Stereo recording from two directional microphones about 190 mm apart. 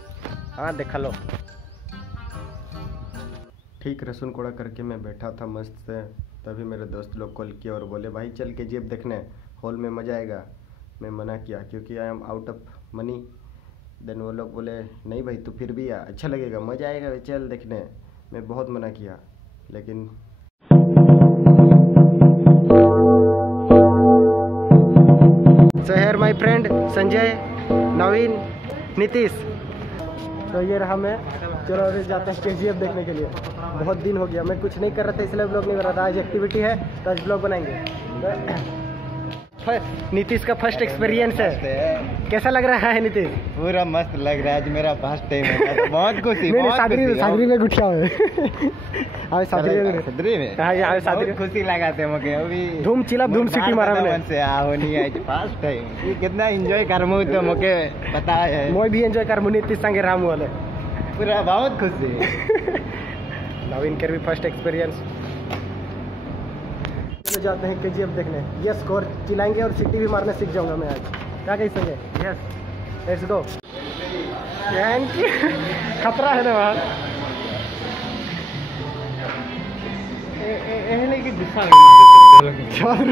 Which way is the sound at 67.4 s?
15° left (ahead or behind).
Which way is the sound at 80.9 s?
60° left (ahead or behind).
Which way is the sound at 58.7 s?
15° left (ahead or behind).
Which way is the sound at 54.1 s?
15° left (ahead or behind).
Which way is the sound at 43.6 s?
15° left (ahead or behind).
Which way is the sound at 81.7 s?
Centre (ahead or behind).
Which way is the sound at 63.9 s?
Centre (ahead or behind).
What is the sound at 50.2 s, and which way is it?
A man's voice, centre (ahead or behind).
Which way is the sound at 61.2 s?
15° left (ahead or behind).